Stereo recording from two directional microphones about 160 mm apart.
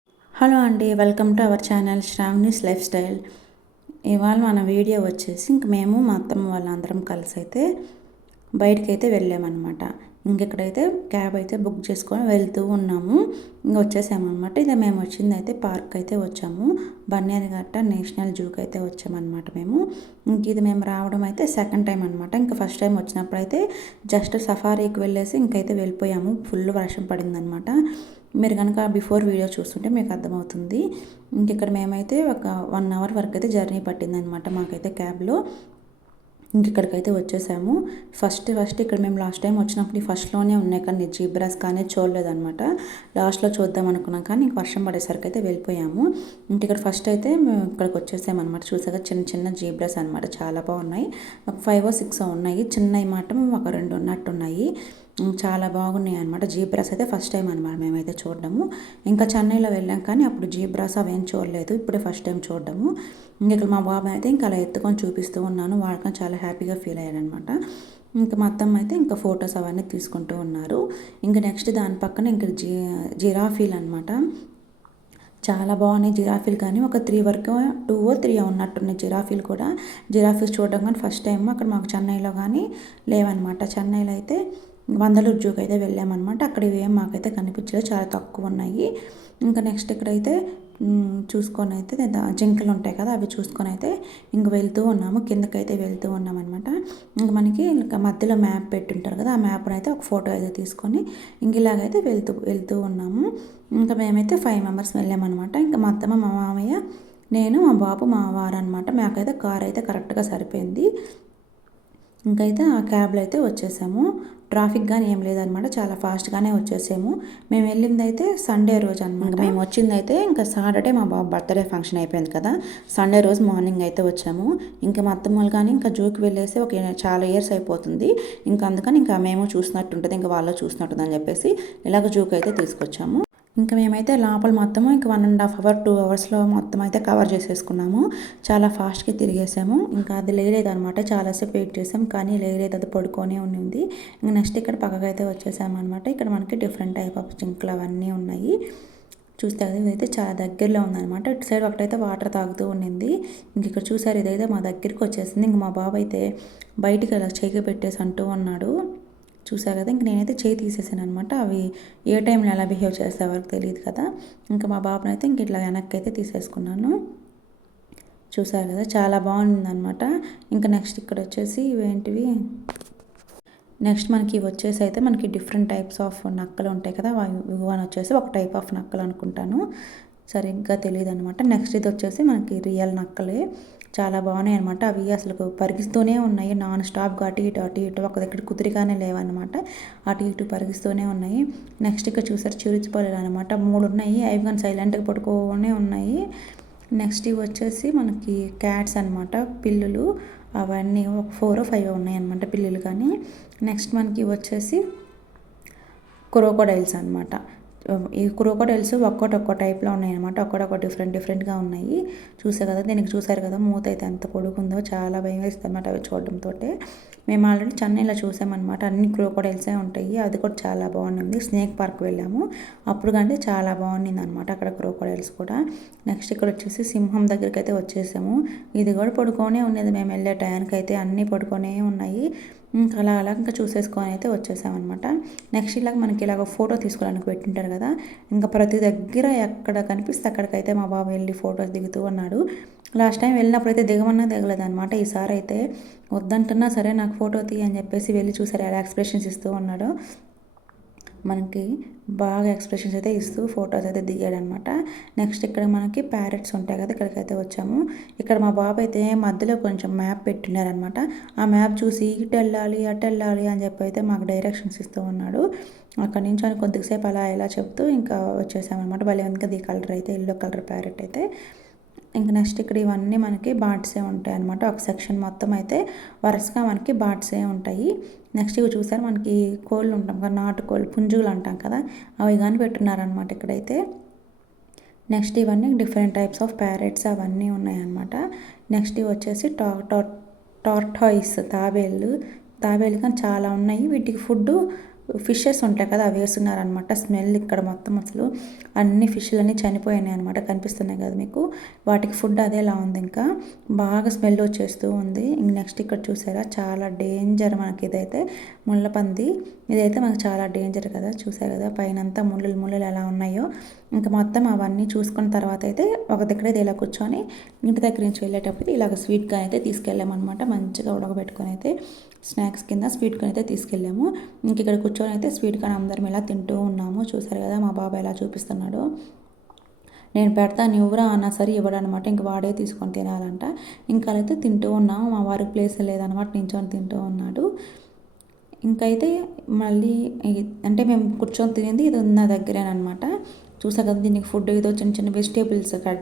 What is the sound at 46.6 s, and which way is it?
A woman's voice, 35° right (ahead or behind).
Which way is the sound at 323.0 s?
35° right (ahead or behind).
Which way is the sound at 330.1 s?
35° right (ahead or behind).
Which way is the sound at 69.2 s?
35° right (ahead or behind).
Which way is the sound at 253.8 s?
30° right (ahead or behind).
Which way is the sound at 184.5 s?
35° right (ahead or behind).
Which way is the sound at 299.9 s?
30° right (ahead or behind).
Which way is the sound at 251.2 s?
30° right (ahead or behind).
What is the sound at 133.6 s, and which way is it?
A woman's voice, 50° right (ahead or behind).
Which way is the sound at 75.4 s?
35° right (ahead or behind).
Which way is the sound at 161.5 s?
40° right (ahead or behind).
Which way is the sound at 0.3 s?
50° right (ahead or behind).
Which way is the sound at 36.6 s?
40° right (ahead or behind).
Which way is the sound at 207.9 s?
30° right (ahead or behind).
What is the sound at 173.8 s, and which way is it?
A woman's voice, 40° right (ahead or behind).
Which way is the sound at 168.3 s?
35° right (ahead or behind).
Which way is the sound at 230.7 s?
30° right (ahead or behind).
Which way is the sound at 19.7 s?
25° right (ahead or behind).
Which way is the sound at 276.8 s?
35° right (ahead or behind).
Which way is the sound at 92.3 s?
35° right (ahead or behind).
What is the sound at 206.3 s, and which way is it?
A woman's voice, 30° right (ahead or behind).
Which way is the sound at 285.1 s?
30° right (ahead or behind).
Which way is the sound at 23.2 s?
40° right (ahead or behind).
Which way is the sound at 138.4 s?
40° right (ahead or behind).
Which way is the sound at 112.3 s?
35° right (ahead or behind).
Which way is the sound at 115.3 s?
35° right (ahead or behind).